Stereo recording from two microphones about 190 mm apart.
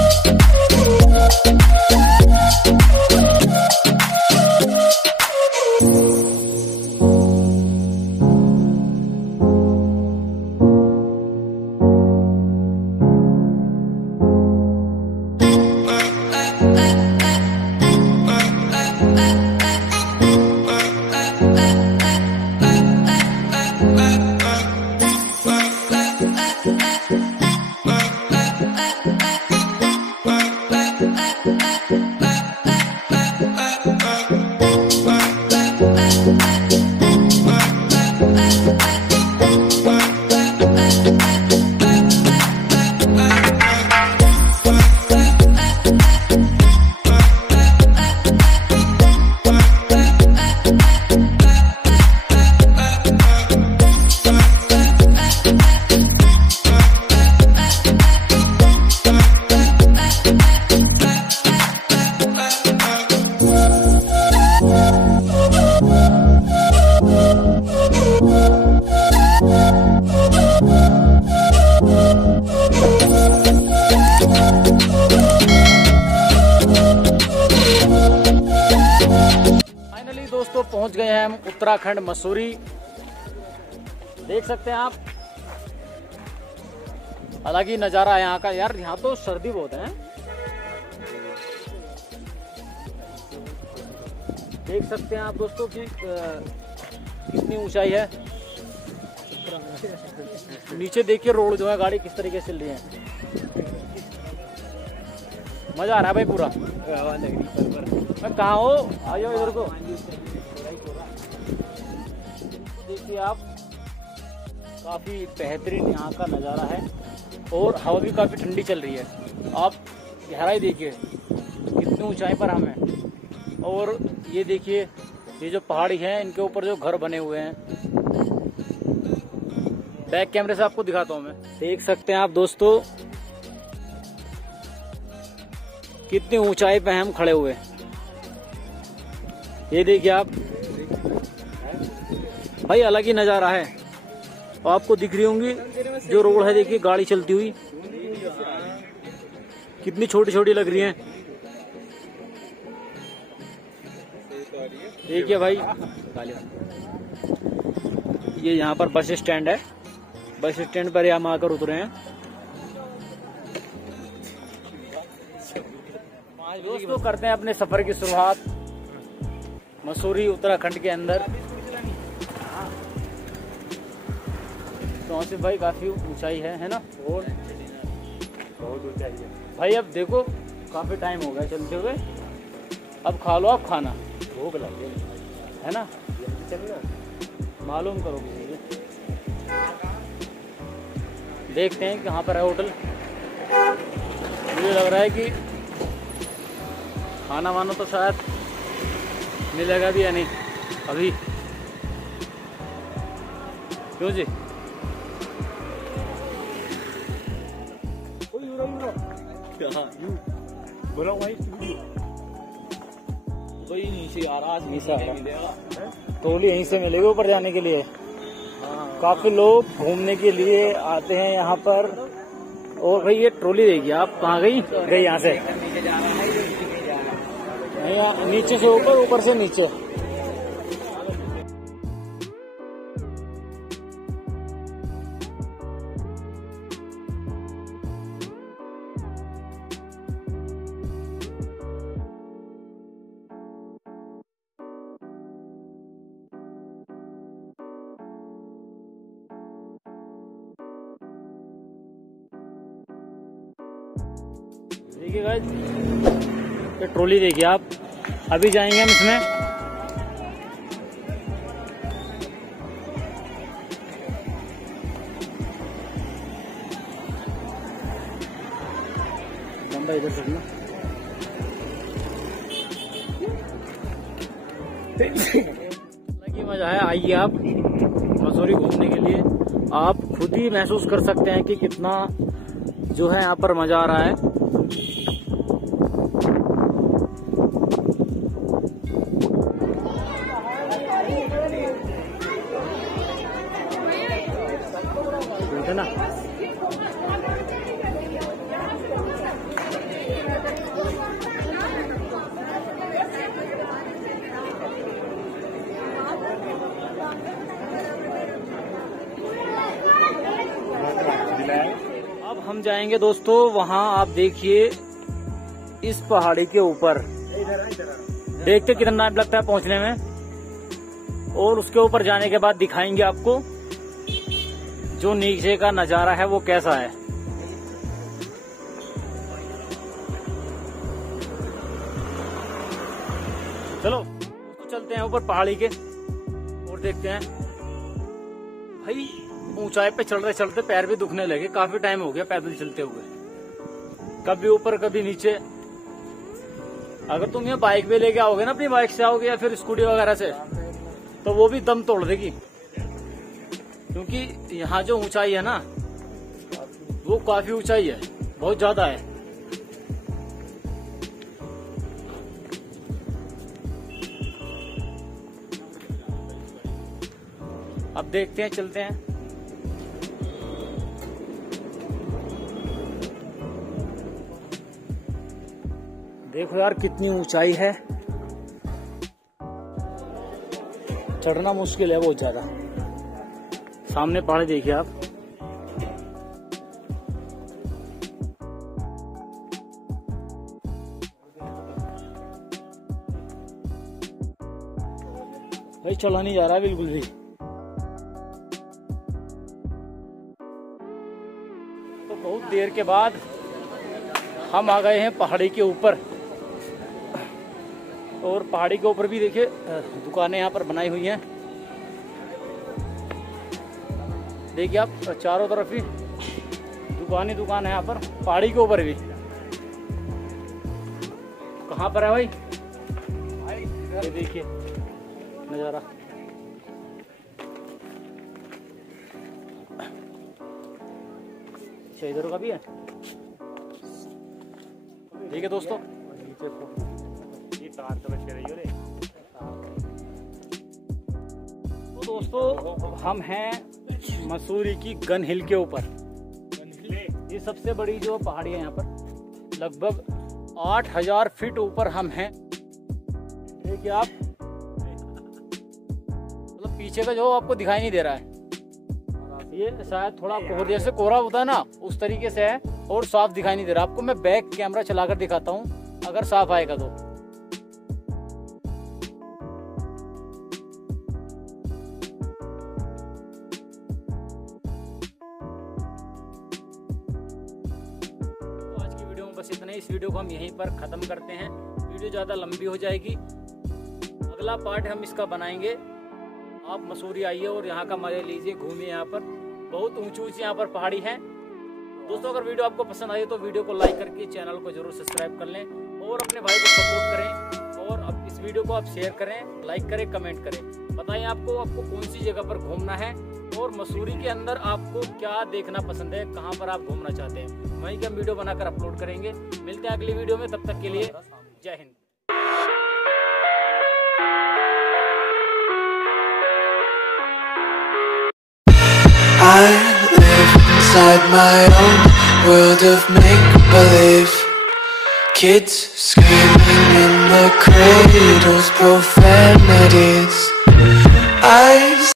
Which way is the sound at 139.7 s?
5° right (ahead or behind).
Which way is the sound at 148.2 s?
55° right (ahead or behind).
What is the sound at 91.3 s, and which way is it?
Music, centre (ahead or behind).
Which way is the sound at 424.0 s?
5° left (ahead or behind).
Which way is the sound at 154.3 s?
Centre (ahead or behind).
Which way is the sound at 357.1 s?
Centre (ahead or behind).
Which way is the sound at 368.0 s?
Centre (ahead or behind).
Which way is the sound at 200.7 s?
5° left (ahead or behind).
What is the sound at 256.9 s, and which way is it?
Speech, 5° left (ahead or behind).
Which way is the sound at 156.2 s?
Centre (ahead or behind).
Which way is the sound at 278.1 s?
Centre (ahead or behind).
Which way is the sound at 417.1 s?
5° left (ahead or behind).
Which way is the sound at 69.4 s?
Centre (ahead or behind).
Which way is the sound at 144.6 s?
Centre (ahead or behind).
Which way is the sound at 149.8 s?
Centre (ahead or behind).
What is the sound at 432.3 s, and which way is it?
Speech, 10° left (ahead or behind).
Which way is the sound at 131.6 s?
10° left (ahead or behind).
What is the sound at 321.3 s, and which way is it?
A man's voice, 10° left (ahead or behind).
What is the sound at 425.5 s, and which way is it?
Speech, 5° left (ahead or behind).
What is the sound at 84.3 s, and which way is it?
Speech, centre (ahead or behind).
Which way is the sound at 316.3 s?
15° left (ahead or behind).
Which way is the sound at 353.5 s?
Centre (ahead or behind).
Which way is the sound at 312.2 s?
5° left (ahead or behind).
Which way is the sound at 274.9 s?
70° right (ahead or behind).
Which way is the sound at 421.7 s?
Centre (ahead or behind).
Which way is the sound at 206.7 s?
65° right (ahead or behind).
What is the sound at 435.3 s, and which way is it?
Speech, centre (ahead or behind).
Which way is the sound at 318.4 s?
10° left (ahead or behind).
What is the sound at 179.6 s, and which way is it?
Speech, 5° left (ahead or behind).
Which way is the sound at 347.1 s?
Centre (ahead or behind).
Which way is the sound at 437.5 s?
Centre (ahead or behind).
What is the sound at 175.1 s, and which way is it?
Speech, 5° left (ahead or behind).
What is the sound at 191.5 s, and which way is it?
Speech, centre (ahead or behind).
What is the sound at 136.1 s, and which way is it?
Speech, centre (ahead or behind).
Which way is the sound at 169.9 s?
5° left (ahead or behind).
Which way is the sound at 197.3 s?
Centre (ahead or behind).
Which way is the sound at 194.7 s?
Centre (ahead or behind).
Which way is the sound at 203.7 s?
Centre (ahead or behind).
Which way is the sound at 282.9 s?
20° left (ahead or behind).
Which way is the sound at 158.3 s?
Centre (ahead or behind).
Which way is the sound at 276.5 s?
Centre (ahead or behind).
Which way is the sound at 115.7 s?
Centre (ahead or behind).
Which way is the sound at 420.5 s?
Centre (ahead or behind).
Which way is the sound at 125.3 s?
Centre (ahead or behind).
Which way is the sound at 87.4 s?
Centre (ahead or behind).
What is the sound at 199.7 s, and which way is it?
Speech, centre (ahead or behind).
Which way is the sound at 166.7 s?
10° left (ahead or behind).